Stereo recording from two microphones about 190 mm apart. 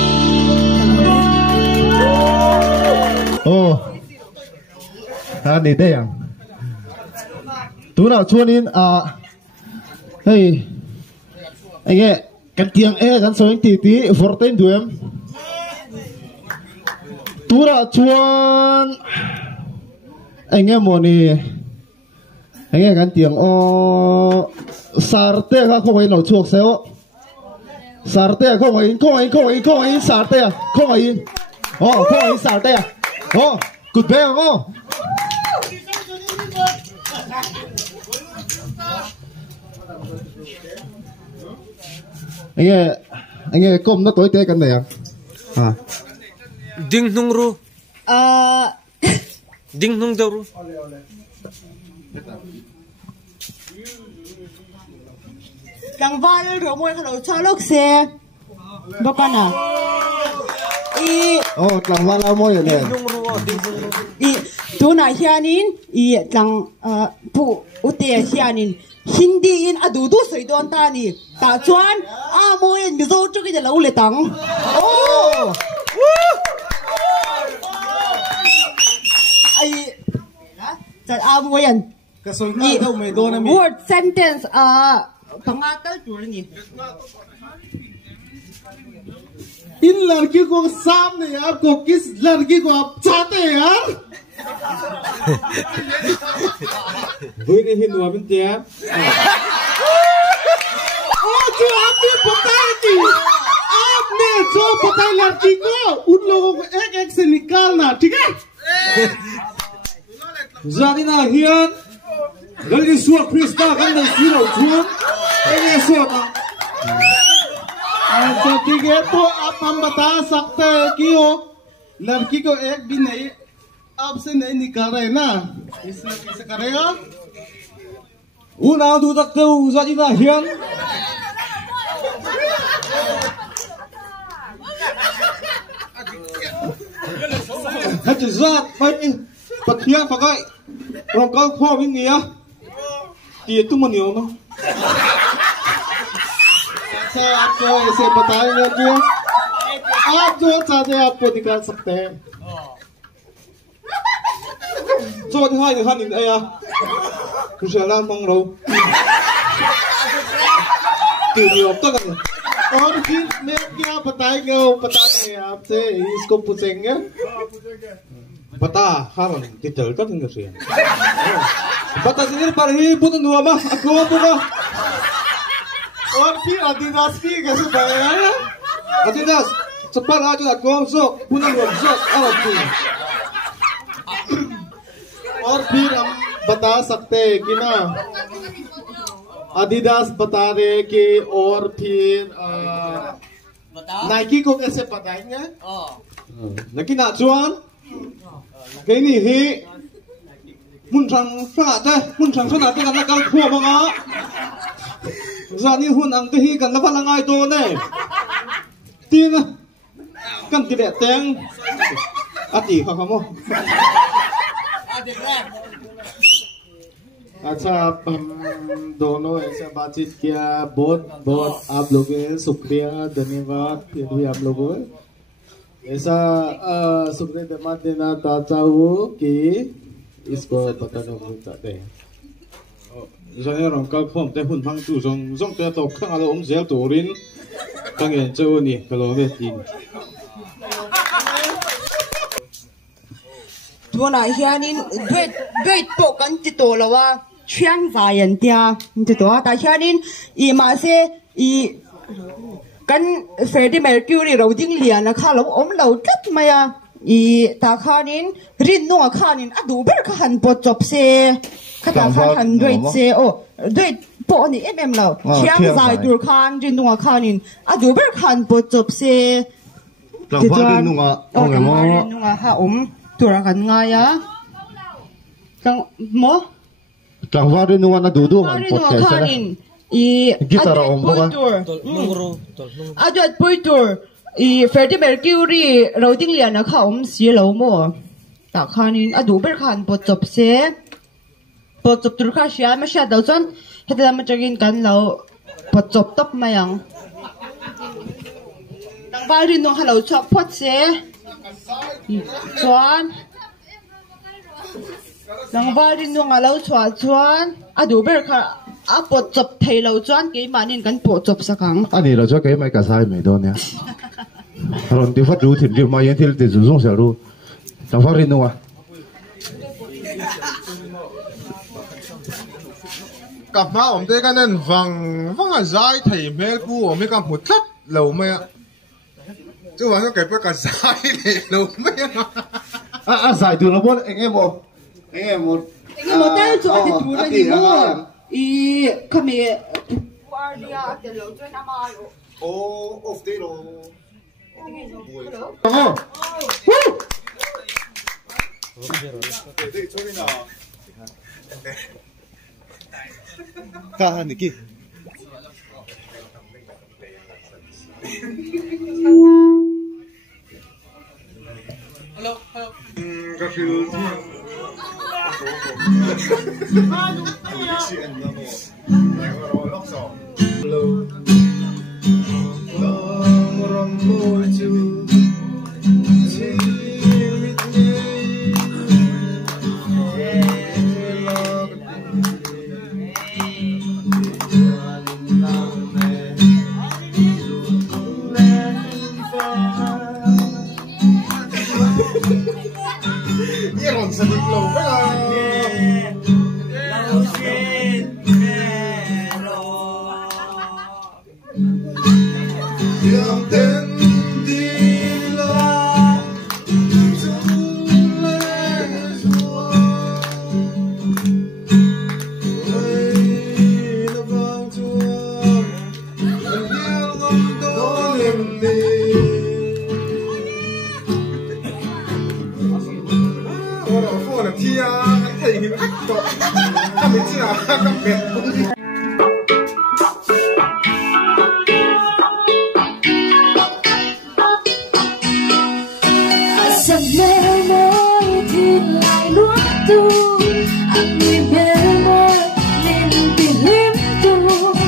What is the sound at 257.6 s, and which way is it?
A woman's voice, 40° left (ahead or behind).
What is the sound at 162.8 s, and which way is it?
Speech, 15° left (ahead or behind).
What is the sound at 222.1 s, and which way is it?
Speech, 40° left (ahead or behind).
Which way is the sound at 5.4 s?
45° left (ahead or behind).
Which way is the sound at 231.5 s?
35° left (ahead or behind).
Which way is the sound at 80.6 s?
40° left (ahead or behind).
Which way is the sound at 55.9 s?
40° left (ahead or behind).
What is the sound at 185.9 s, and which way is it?
Speech, 40° left (ahead or behind).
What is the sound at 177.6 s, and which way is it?
Speech, 20° left (ahead or behind).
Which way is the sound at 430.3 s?
45° left (ahead or behind).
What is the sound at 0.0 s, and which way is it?
Music, 45° left (ahead or behind).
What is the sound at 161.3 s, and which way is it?
Speech, 30° left (ahead or behind).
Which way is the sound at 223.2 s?
55° left (ahead or behind).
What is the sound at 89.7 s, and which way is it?
Speech, 40° left (ahead or behind).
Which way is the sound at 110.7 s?
45° left (ahead or behind).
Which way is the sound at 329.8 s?
55° left (ahead or behind).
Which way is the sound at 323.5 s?
50° left (ahead or behind).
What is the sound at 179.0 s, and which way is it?
A man's voice, 40° left (ahead or behind).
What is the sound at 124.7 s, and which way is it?
Speech, 40° left (ahead or behind).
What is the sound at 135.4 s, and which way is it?
Chuckle, 50° left (ahead or behind).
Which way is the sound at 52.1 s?
35° left (ahead or behind).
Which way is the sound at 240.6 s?
15° left (ahead or behind).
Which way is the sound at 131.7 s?
20° left (ahead or behind).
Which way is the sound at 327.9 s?
45° left (ahead or behind).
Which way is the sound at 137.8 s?
35° left (ahead or behind).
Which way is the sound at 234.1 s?
40° left (ahead or behind).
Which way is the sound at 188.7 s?
50° left (ahead or behind).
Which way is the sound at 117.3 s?
40° left (ahead or behind).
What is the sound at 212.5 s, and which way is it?
Speech, 40° left (ahead or behind).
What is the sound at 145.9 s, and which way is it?
Snicker, 50° left (ahead or behind).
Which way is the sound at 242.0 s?
30° left (ahead or behind).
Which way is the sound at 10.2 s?
45° left (ahead or behind).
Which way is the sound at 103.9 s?
45° left (ahead or behind).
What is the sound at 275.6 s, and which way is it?
A woman's voice, 45° left (ahead or behind).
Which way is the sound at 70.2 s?
40° left (ahead or behind).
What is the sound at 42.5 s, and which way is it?
Speech, 45° left (ahead or behind).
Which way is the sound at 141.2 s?
35° left (ahead or behind).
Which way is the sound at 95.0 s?
5° left (ahead or behind).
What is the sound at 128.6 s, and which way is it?
Speech, 35° left (ahead or behind).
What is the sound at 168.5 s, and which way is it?
A man's voice, 40° left (ahead or behind).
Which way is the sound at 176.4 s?
40° left (ahead or behind).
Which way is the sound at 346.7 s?
65° left (ahead or behind).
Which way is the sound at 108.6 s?
65° left (ahead or behind).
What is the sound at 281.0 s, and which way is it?
A man's voice, 45° left (ahead or behind).